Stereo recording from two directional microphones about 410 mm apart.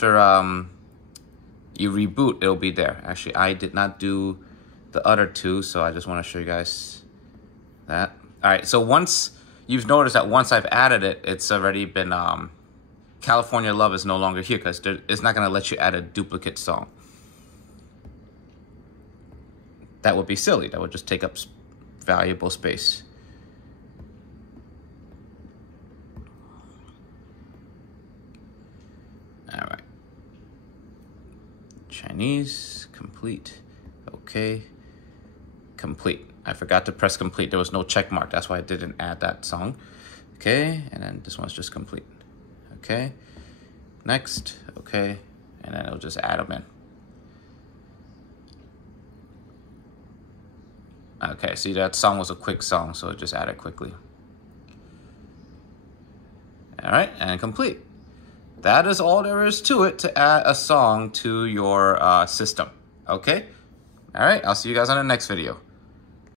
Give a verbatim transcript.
after um, you reboot, it'll be there. Actually, I did not do the other two, so I just want to show you guys that. All right, so once you've noticed that once I've added it, it's already been, um, California Love is no longer here because it's not going to let you add a duplicate song. That would be silly. That would just take up valuable space. All right. Chinese, complete, okay, complete. I forgot to press complete. There was no check mark. That's why I didn't add that song. Okay, and then this one's just complete. Okay, next, okay, and then it'll just add them in. Okay, see, that song was a quick song, so it just added quickly. All right, and complete. That is all there is to it to add a song to your uh, system. Okay? All right, I'll see you guys on the next video.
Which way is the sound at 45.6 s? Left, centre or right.
Centre.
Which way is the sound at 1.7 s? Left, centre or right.
Centre.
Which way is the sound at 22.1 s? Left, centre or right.
Centre.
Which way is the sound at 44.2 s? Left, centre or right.
Centre.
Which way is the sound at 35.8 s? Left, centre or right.
Centre.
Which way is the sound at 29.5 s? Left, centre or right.
Centre.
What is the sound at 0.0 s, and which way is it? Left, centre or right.
Speech, centre.